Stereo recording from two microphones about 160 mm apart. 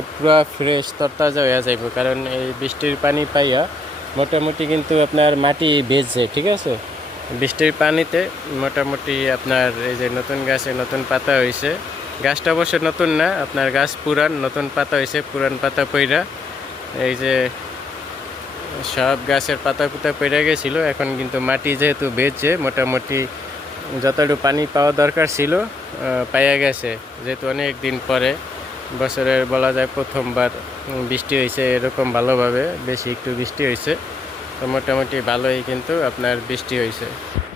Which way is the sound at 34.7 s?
5° left (ahead or behind).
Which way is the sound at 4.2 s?
40° right (ahead or behind).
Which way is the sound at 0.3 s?
30° right (ahead or behind).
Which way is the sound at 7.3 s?
10° right (ahead or behind).